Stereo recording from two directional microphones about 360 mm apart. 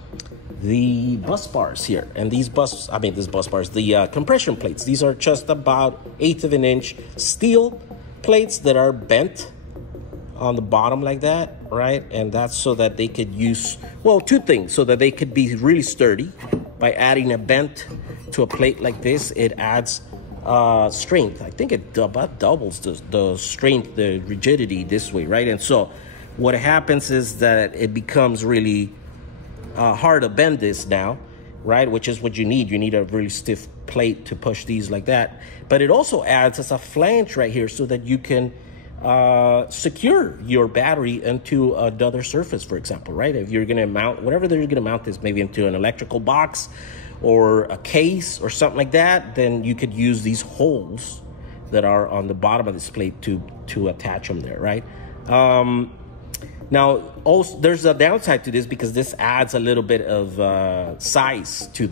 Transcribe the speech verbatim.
the bus bars here. And these bus, I mean, these bus bars, the uh, compression plates, these are just about eighth of an inch steel plates that are bent on the bottom like that, right? And that's so that they could use, well, two things, so that they could be really sturdy. By adding a bent to a plate like this, it adds uh, strength. I think it about doubles the, the strength, the rigidity this way, right? And so what happens is that it becomes really uh, hard to bend this now, right? Which is what you need. You need a really stiff plate to push these like that. But it also adds as a flange right here so that you can uh, secure your battery into another surface, for example, right? If you're gonna mount, whatever they're gonna mount this, maybe into an electrical box or a case or something like that, then you could use these holes that are on the bottom of this plate to, to attach them there, right? Um, now, also, there's a downside to this because this adds a little bit of uh, size to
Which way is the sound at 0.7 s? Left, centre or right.
Centre.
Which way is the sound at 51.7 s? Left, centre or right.
Left.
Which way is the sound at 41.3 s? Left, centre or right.
Left.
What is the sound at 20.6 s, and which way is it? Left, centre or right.
Speech, centre.